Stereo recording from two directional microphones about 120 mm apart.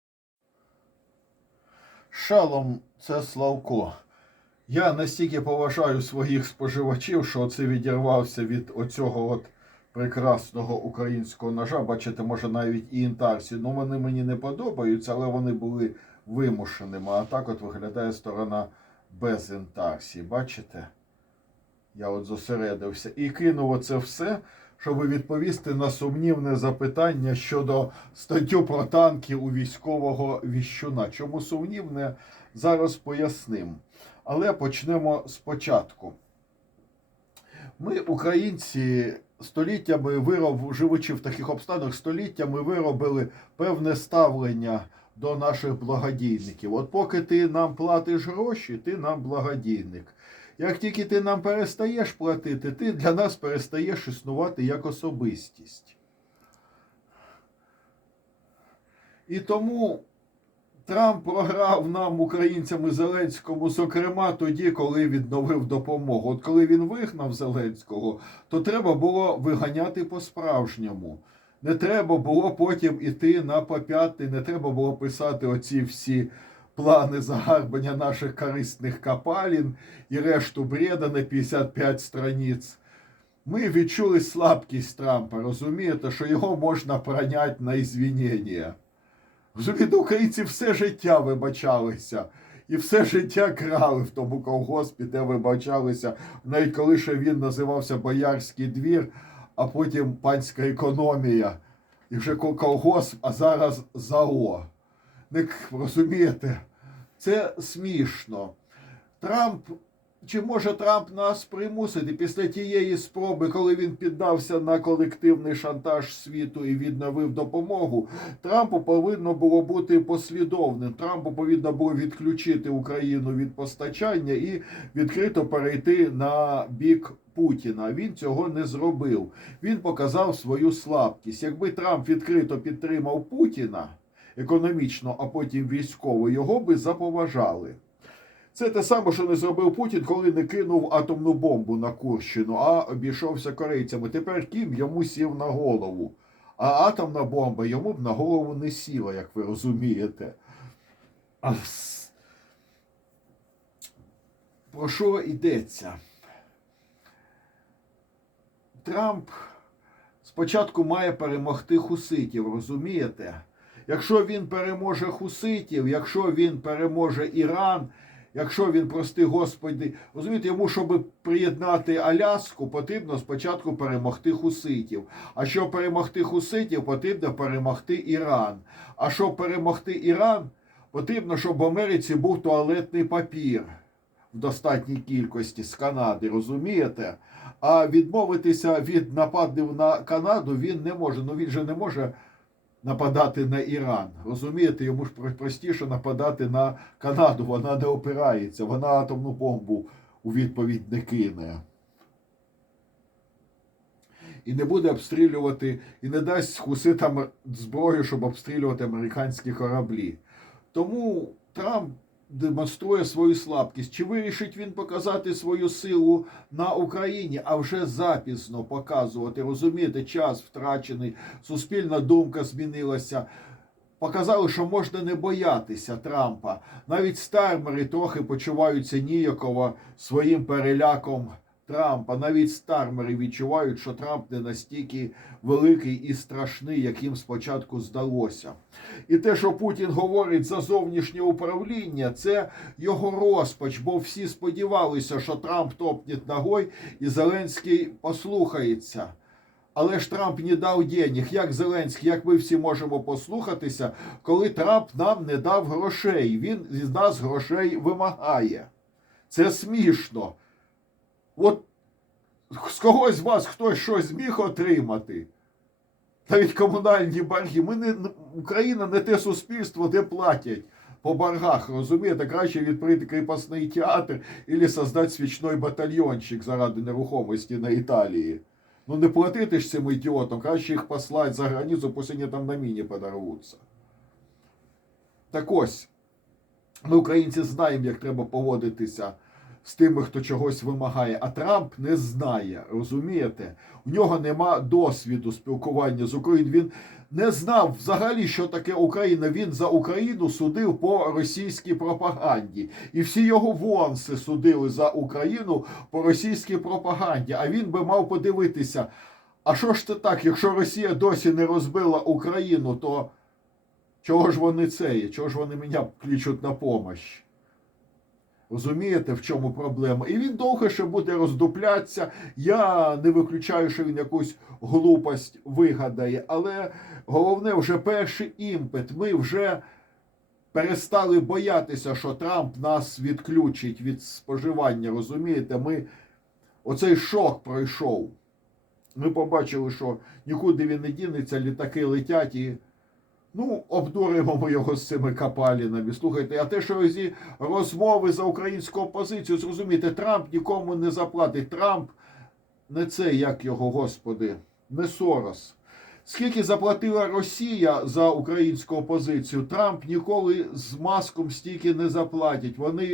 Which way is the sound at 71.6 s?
45° left (ahead or behind).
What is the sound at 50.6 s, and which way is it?
Speech, 40° left (ahead or behind).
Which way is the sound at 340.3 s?
45° left (ahead or behind).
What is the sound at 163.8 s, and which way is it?
Speech, 45° left (ahead or behind).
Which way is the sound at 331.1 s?
40° left (ahead or behind).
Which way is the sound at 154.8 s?
45° left (ahead or behind).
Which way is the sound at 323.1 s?
40° left (ahead or behind).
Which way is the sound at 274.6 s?
50° left (ahead or behind).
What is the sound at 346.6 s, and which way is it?
Speech, 45° left (ahead or behind).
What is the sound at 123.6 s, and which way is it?
Speech, 40° left (ahead or behind).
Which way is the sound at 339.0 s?
40° left (ahead or behind).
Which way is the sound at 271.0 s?
45° left (ahead or behind).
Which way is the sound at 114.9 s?
40° left (ahead or behind).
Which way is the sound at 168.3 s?
45° left (ahead or behind).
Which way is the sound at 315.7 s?
40° left (ahead or behind).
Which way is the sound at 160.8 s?
45° left (ahead or behind).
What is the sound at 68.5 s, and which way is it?
Speech, 45° left (ahead or behind).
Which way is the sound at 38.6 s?
40° left (ahead or behind).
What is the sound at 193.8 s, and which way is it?
Speech, 45° left (ahead or behind).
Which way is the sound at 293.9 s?
40° left (ahead or behind).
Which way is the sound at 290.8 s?
45° left (ahead or behind).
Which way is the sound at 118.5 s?
40° left (ahead or behind).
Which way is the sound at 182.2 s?
45° left (ahead or behind).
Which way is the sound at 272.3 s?
40° left (ahead or behind).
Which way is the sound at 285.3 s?
45° left (ahead or behind).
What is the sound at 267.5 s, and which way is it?
A man's voice, 40° left (ahead or behind).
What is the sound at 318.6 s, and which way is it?
Speech, 40° left (ahead or behind).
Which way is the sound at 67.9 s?
30° left (ahead or behind).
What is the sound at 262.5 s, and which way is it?
A man's voice, 40° left (ahead or behind).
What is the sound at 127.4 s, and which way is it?
Speech, 40° left (ahead or behind).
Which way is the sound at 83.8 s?
45° left (ahead or behind).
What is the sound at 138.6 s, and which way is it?
Speech, 45° left (ahead or behind).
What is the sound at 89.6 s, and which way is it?
Speech, 40° left (ahead or behind).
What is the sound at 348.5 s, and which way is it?
Speech, 40° left (ahead or behind).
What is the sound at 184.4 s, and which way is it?
Speech, 45° left (ahead or behind).